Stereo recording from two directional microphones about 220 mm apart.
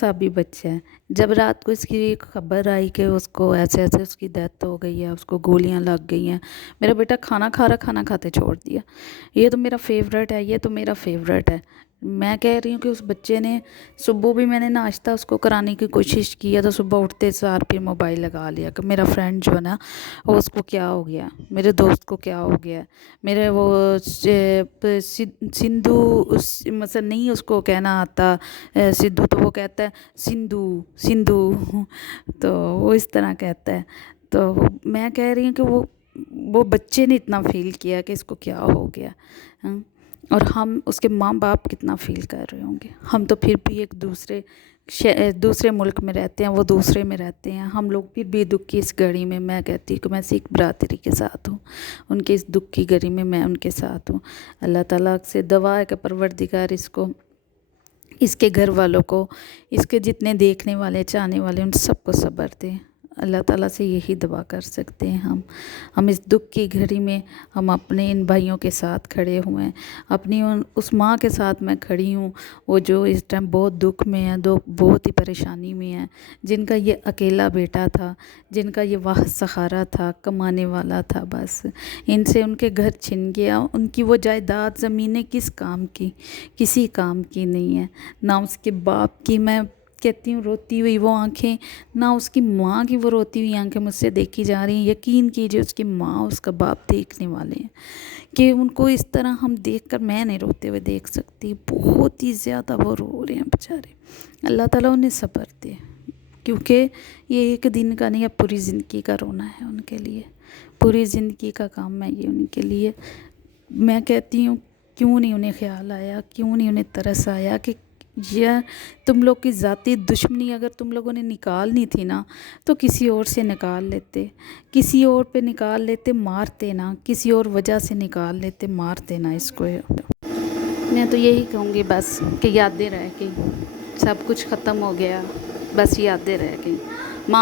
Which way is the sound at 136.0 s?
45° left (ahead or behind).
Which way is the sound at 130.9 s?
35° left (ahead or behind).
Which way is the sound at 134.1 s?
40° left (ahead or behind).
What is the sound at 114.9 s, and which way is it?
A woman's voice, 50° left (ahead or behind).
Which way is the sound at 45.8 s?
50° left (ahead or behind).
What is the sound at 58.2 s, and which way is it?
A woman's voice, 45° left (ahead or behind).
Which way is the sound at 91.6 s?
50° left (ahead or behind).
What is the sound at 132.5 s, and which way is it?
A woman's voice, 45° left (ahead or behind).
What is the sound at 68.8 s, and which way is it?
A woman's voice, 50° left (ahead or behind).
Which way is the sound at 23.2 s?
50° left (ahead or behind).